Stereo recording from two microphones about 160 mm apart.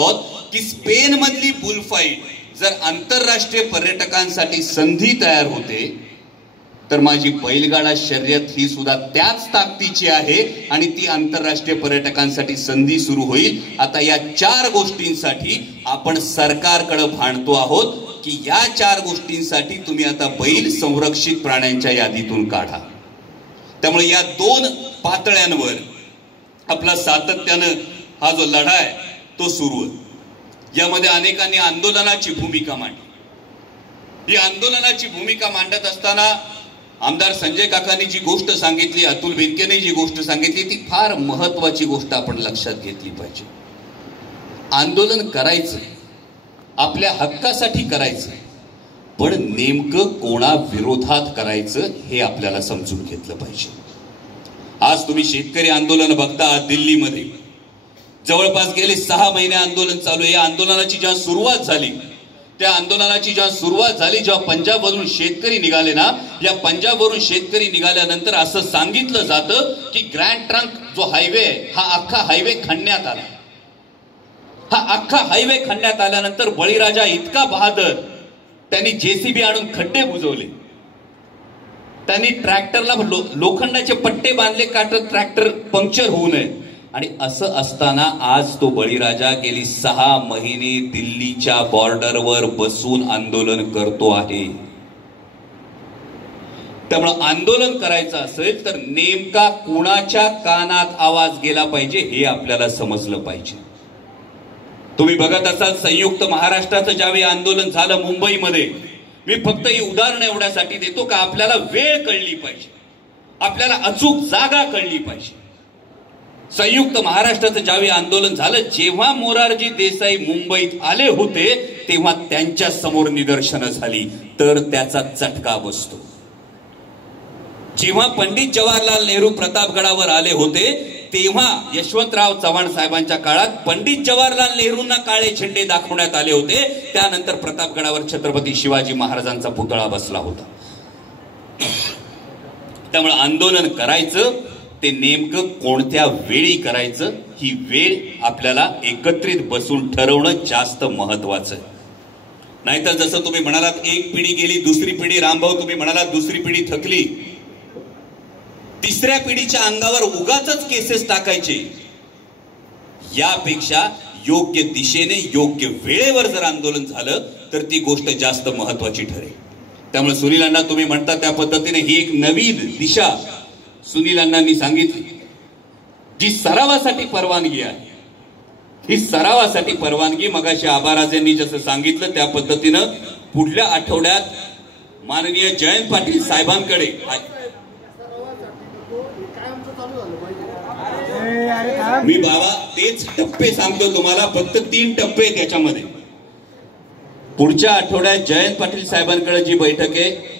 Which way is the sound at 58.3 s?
10° left (ahead or behind).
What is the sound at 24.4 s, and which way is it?
A man's voice, centre (ahead or behind).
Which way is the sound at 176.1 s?
10° left (ahead or behind).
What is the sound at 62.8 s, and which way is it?
Speech, 35° left (ahead or behind).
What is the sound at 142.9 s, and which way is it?
A man's voice, 10° left (ahead or behind).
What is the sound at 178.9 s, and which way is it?
A man's voice, 10° left (ahead or behind).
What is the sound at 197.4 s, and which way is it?
A man's voice, 10° left (ahead or behind).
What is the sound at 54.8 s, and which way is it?
A man's voice, 10° left (ahead or behind).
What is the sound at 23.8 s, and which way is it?
A man's voice, 20° left (ahead or behind).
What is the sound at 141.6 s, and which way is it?
Cough, 10° left (ahead or behind).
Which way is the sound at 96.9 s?
10° left (ahead or behind).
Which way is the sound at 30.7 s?
25° left (ahead or behind).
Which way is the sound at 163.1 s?
10° left (ahead or behind).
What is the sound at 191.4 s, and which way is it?
Speech, 10° right (ahead or behind).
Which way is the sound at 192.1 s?
90° left.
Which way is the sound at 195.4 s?
35° left (ahead or behind).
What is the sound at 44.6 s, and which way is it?
A man's voice, 25° left (ahead or behind).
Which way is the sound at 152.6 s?
10° left (ahead or behind).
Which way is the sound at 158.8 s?
10° left (ahead or behind).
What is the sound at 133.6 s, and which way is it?
A man's voice, 15° left (ahead or behind).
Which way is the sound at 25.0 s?
20° left (ahead or behind).